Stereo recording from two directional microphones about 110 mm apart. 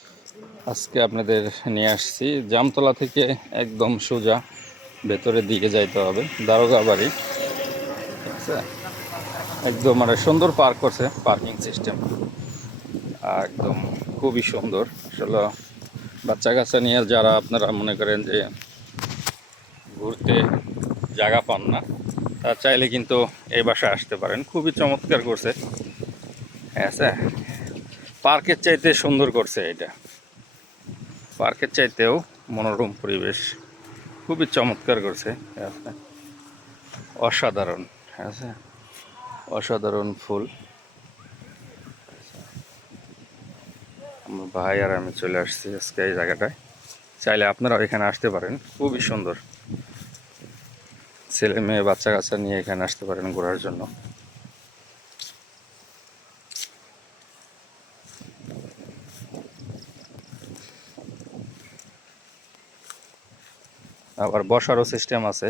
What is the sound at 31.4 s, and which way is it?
Speech, 15° right (ahead or behind).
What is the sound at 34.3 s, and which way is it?
Speech, 15° right (ahead or behind).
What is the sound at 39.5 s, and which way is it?
Speech, 25° right (ahead or behind).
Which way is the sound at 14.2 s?
35° right (ahead or behind).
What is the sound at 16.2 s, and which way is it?
Speech, 55° right (ahead or behind).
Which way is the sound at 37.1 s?
15° right (ahead or behind).